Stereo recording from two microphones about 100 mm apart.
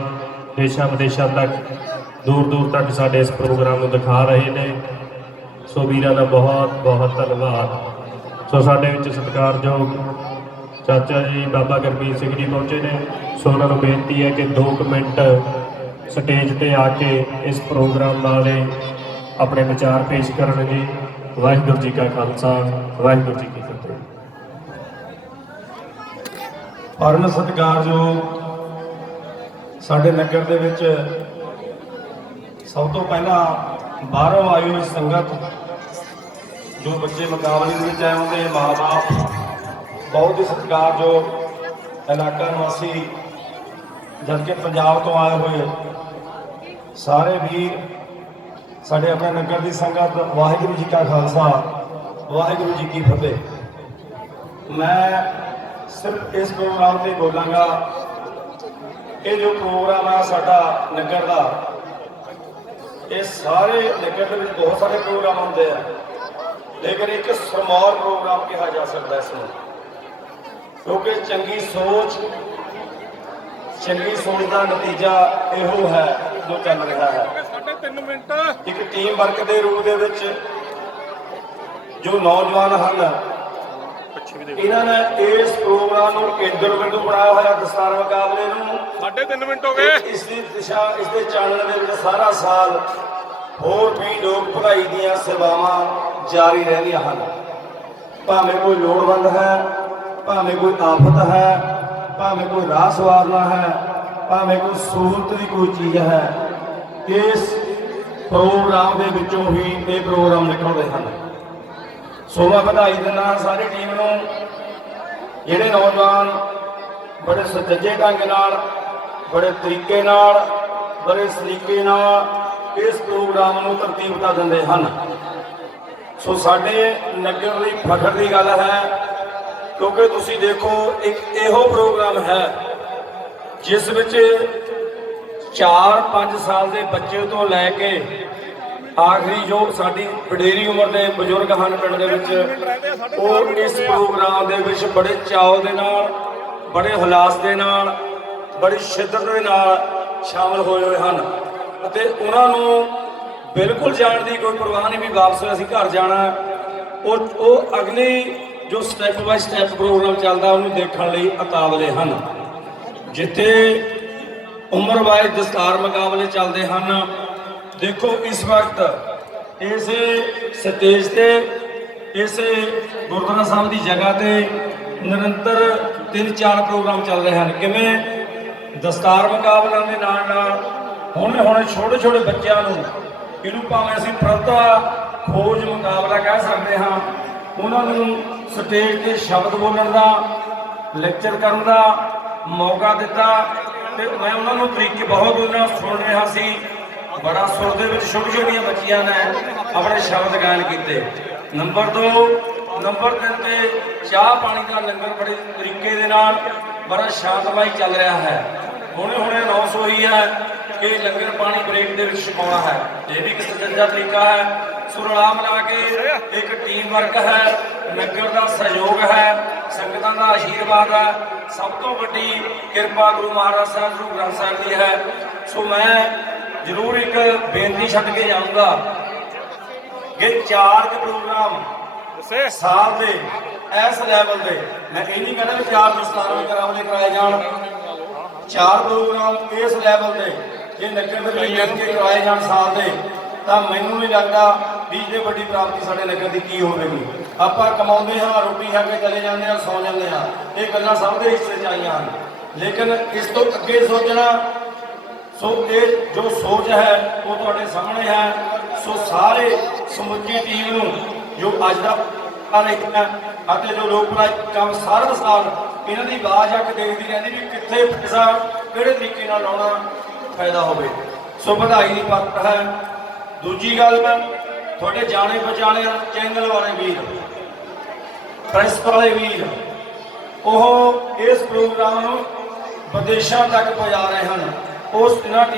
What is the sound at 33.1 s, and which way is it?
A man's voice, 10° left (ahead or behind).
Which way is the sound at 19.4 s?
10° left (ahead or behind).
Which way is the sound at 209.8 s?
45° right (ahead or behind).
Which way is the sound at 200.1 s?
25° right (ahead or behind).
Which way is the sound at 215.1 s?
35° right (ahead or behind).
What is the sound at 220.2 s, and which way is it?
A man's voice, 35° right (ahead or behind).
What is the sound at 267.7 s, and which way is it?
A man's voice, 10° right (ahead or behind).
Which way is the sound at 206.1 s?
40° right (ahead or behind).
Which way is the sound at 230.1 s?
30° right (ahead or behind).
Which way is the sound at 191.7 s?
20° right (ahead or behind).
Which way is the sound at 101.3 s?
5° right (ahead or behind).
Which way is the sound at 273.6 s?
10° right (ahead or behind).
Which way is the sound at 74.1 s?
5° left (ahead or behind).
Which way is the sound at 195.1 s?
25° right (ahead or behind).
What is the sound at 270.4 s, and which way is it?
A man's voice, 5° right (ahead or behind).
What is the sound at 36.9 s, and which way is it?
A man's voice, 10° right (ahead or behind).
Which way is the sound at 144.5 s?
10° right (ahead or behind).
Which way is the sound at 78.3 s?
15° right (ahead or behind).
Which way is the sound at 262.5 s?
15° right (ahead or behind).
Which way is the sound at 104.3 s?
35° right (ahead or behind).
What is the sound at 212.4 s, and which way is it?
A man's voice, 35° right (ahead or behind).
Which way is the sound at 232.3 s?
30° right (ahead or behind).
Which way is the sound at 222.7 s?
35° right (ahead or behind).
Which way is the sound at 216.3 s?
35° right (ahead or behind).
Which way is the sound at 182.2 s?
10° right (ahead or behind).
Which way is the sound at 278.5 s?
5° right (ahead or behind).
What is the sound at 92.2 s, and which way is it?
A man's voice, 10° right (ahead or behind).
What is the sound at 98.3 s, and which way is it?
A man's voice, 30° right (ahead or behind).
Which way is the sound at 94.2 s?
Centre (ahead or behind).